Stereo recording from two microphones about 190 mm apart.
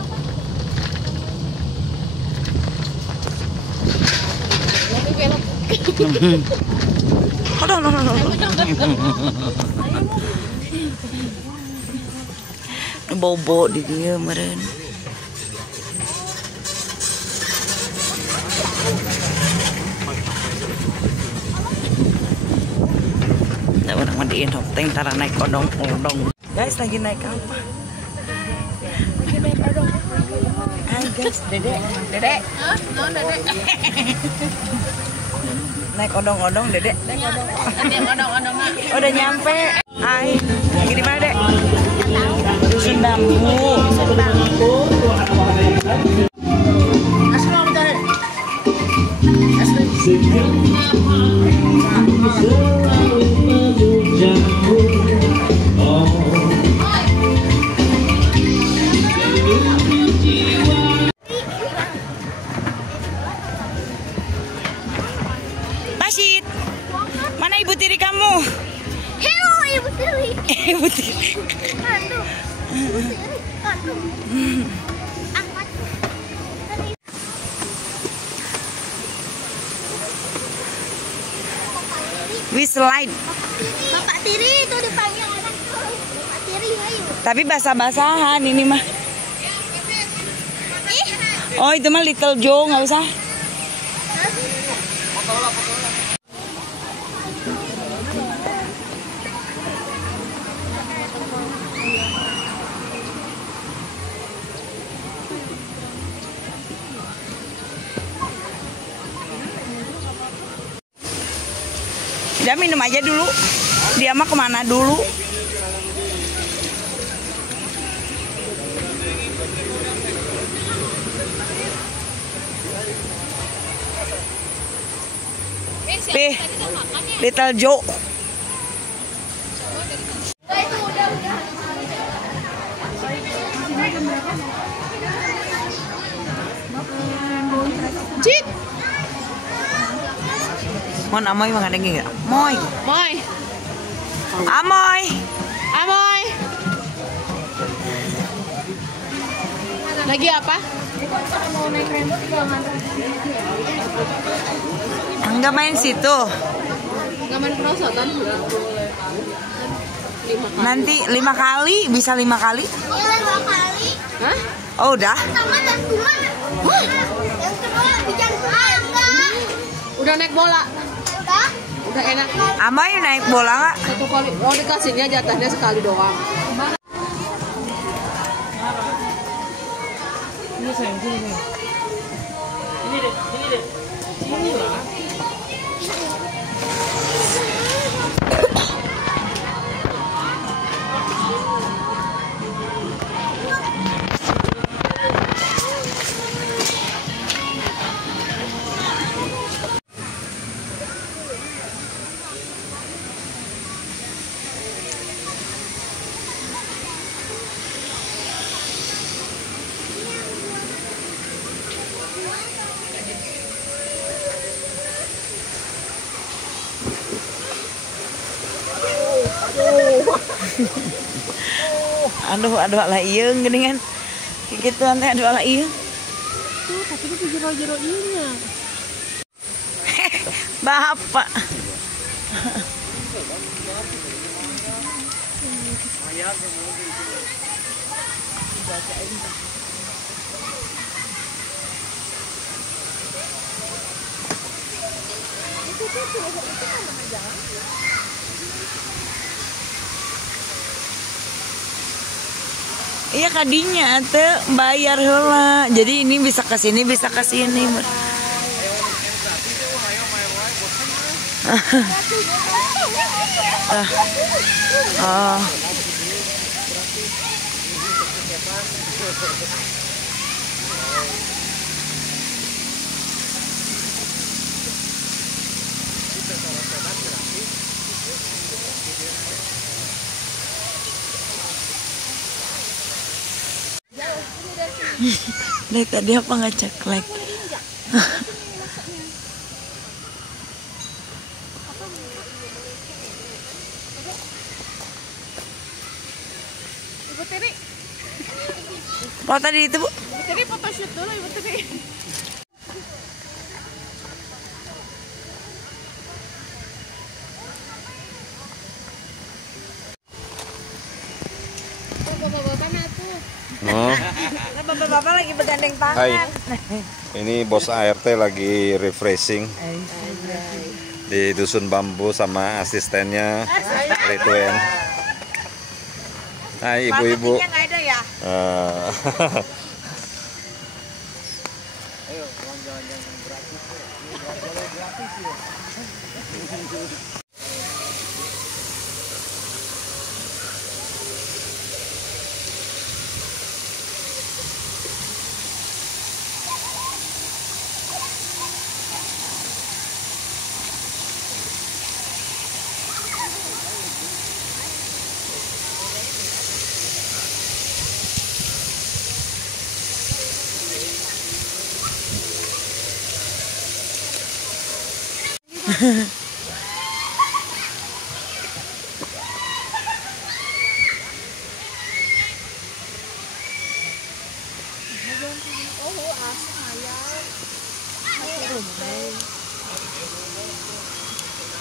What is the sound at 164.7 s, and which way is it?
Speech, 15° right (ahead or behind).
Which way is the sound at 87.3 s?
20° right (ahead or behind).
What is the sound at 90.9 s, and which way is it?
Children playing, 50° right (ahead or behind).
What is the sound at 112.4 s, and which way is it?
Speech, 15° right (ahead or behind).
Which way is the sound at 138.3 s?
50° right (ahead or behind).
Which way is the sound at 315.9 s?
Centre (ahead or behind).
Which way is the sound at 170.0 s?
55° right (ahead or behind).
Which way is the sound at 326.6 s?
5° right (ahead or behind).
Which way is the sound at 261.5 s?
15° right (ahead or behind).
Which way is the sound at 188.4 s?
25° right (ahead or behind).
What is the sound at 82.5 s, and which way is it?
Speech, 15° right (ahead or behind).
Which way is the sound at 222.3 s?
5° right (ahead or behind).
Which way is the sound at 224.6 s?
20° right (ahead or behind).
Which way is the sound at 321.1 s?
Centre (ahead or behind).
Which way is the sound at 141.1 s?
5° left (ahead or behind).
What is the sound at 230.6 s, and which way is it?
Speech, 15° right (ahead or behind).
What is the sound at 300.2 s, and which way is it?
Speech, 30° left (ahead or behind).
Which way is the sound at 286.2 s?
20° right (ahead or behind).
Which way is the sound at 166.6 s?
55° right (ahead or behind).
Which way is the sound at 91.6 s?
30° right (ahead or behind).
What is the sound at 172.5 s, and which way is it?
Speech, 10° right (ahead or behind).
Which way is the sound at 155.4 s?
Centre (ahead or behind).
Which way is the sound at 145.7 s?
40° right (ahead or behind).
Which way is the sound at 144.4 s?
5° left (ahead or behind).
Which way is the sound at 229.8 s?
20° right (ahead or behind).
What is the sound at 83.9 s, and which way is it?
A child's voice, 60° right (ahead or behind).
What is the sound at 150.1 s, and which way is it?
A woman's voice, 45° right (ahead or behind).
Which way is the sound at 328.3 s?
5° right (ahead or behind).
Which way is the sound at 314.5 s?
45° left (ahead or behind).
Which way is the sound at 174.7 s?
50° right (ahead or behind).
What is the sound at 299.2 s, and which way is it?
A man's voice, 10° right (ahead or behind).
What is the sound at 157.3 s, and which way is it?
Speech, 65° right (ahead or behind).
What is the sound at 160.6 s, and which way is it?
A woman's voice, 20° right (ahead or behind).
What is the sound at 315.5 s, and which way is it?
Speech, 20° left (ahead or behind).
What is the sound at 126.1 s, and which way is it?
Speech, 10° right (ahead or behind).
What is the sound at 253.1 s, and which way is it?
Speech, 30° right (ahead or behind).